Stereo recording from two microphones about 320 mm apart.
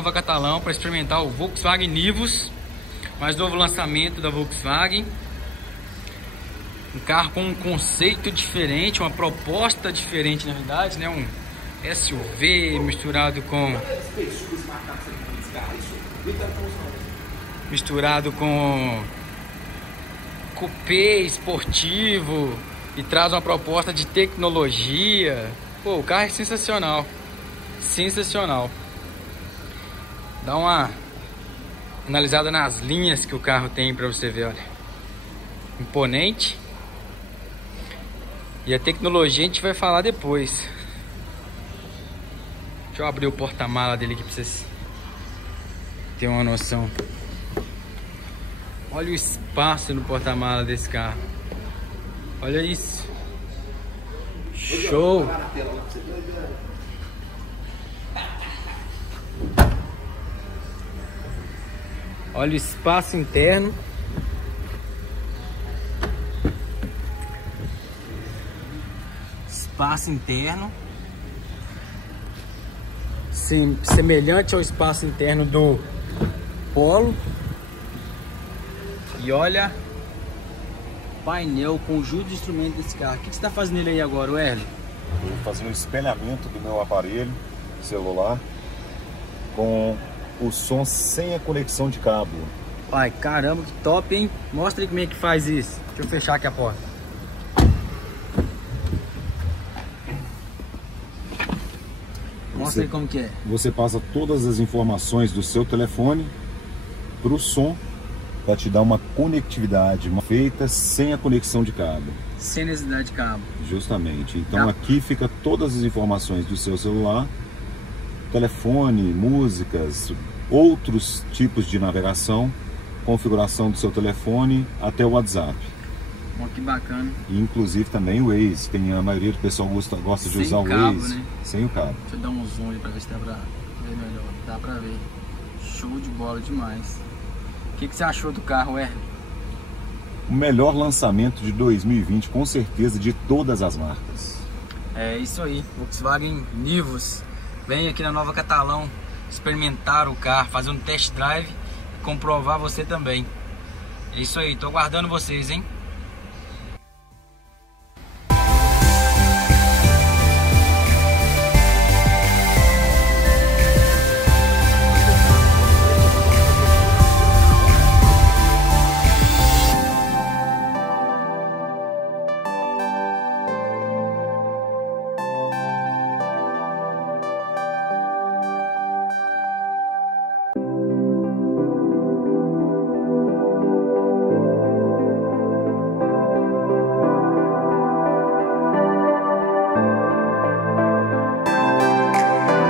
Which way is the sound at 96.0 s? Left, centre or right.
Centre.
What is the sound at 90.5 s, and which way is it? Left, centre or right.
Speech, centre.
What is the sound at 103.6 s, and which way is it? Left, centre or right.
Speech, centre.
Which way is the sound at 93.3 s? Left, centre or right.
Centre.